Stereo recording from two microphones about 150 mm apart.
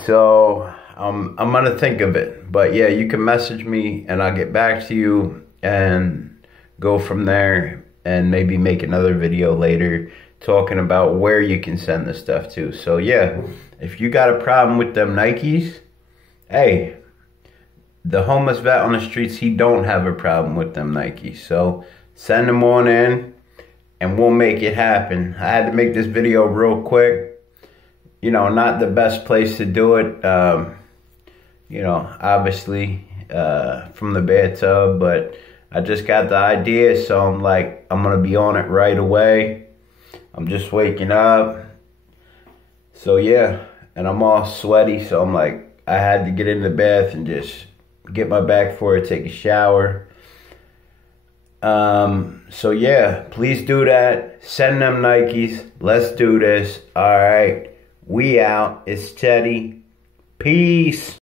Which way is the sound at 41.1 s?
10° left (ahead or behind).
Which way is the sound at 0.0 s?
10° right (ahead or behind).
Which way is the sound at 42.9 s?
15° left (ahead or behind).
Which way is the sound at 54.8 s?
15° left (ahead or behind).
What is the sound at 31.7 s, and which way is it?
Speech, 10° left (ahead or behind).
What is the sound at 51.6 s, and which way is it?
Speech, 10° left (ahead or behind).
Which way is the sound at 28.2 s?
10° left (ahead or behind).